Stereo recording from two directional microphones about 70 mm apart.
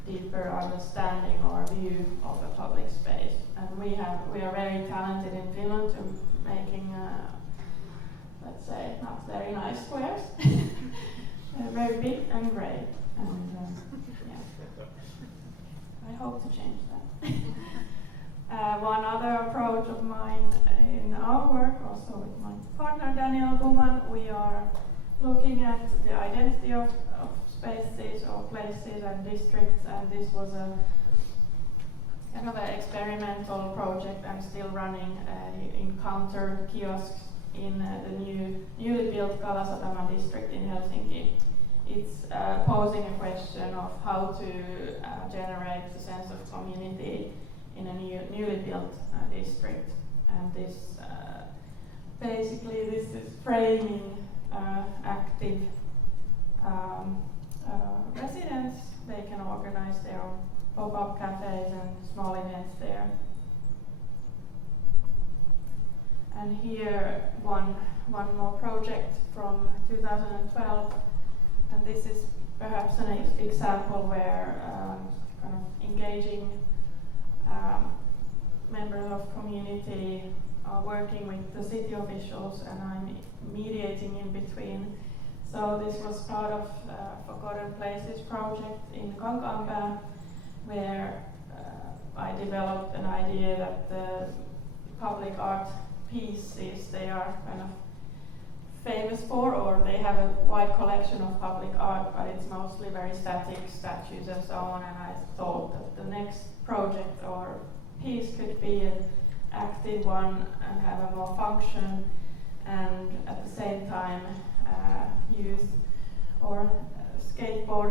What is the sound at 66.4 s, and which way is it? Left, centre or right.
A woman's voice, centre.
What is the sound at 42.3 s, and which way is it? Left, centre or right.
Speech, centre.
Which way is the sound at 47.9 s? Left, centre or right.
Left.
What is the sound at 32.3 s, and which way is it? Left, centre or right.
Speech, left.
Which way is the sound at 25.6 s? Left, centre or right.
Left.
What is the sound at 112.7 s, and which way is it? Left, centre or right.
A woman's voice, left.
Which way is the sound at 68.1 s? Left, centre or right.
Left.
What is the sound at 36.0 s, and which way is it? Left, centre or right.
Speech, left.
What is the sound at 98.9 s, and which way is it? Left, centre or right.
A woman's voice, left.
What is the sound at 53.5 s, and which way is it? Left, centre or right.
A woman's voice, left.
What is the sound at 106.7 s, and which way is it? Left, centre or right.
A woman's voice, left.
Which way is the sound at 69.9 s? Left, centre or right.
Left.